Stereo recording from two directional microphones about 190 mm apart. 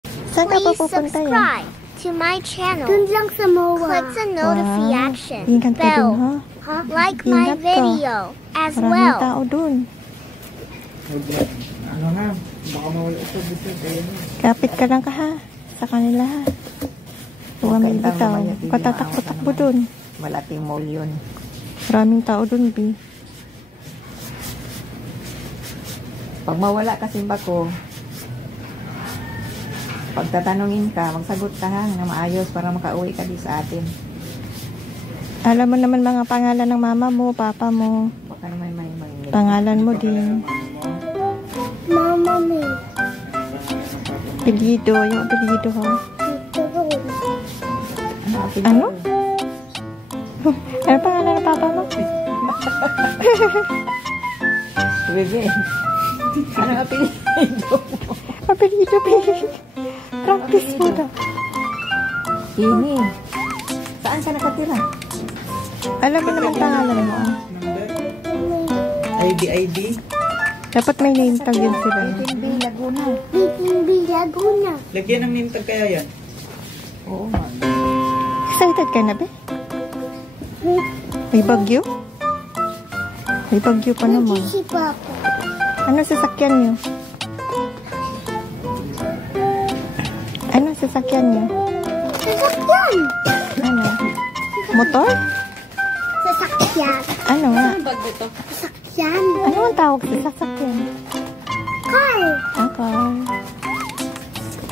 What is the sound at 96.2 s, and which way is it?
Music, 10° right (ahead or behind).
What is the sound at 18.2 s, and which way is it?
Speech, 10° left (ahead or behind).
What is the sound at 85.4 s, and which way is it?
Speech, centre (ahead or behind).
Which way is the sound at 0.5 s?
Centre (ahead or behind).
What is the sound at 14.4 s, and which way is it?
Speech, 10° left (ahead or behind).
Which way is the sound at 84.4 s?
15° right (ahead or behind).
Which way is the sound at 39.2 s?
5° left (ahead or behind).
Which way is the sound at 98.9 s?
15° right (ahead or behind).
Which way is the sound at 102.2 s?
Centre (ahead or behind).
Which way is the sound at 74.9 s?
45° right (ahead or behind).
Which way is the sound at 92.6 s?
15° right (ahead or behind).